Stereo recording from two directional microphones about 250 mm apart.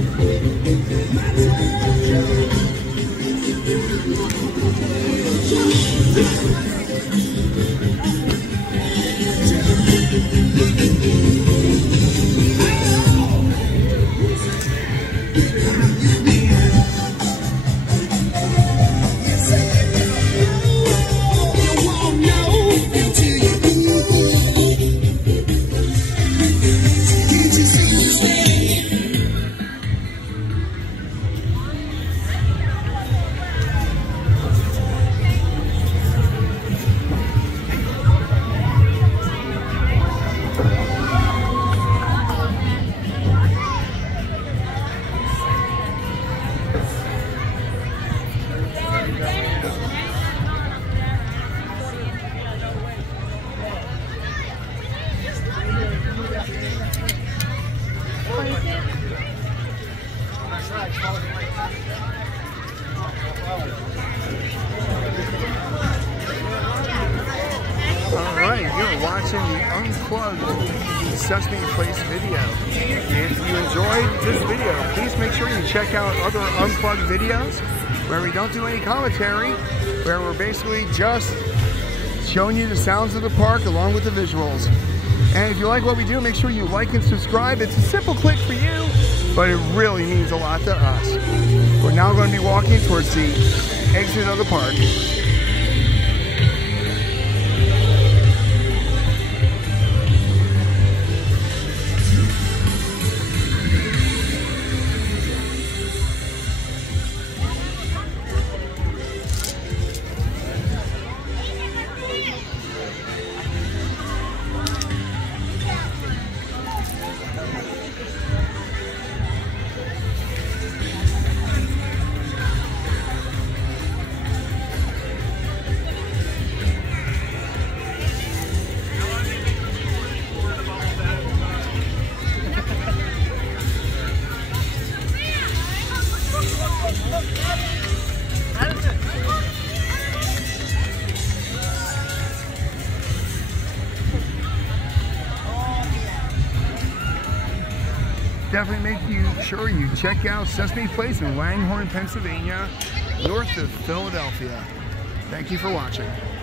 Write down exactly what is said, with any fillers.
Alright, you're watching the Unplugged Sesame Place video. If you enjoyed this video, please make sure you check out other Unplugged videos where we don't do any commentary, where we're basically just showing you the sounds of the park along with the visuals. And if you like what we do, make sure you like and subscribe. It's a simple click for you, but it really means a lot to us. We're now going to be walking towards the exit of the park. Definitely make you sure you check out Sesame Place in Langhorne, Pennsylvania, north of Philadelphia. Thank you for watching.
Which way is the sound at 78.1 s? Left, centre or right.
Centre.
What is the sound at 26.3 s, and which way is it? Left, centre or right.
Music, centre.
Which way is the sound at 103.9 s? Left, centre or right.
Right.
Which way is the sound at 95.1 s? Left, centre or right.
Left.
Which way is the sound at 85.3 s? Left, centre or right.
Centre.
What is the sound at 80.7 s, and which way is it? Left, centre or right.
Speech, centre.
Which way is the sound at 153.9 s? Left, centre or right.
Centre.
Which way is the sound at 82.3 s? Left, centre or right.
Centre.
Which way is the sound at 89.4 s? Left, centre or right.
Centre.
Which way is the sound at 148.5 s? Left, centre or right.
Centre.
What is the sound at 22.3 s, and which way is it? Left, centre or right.
Music, centre.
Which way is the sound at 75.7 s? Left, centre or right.
Centre.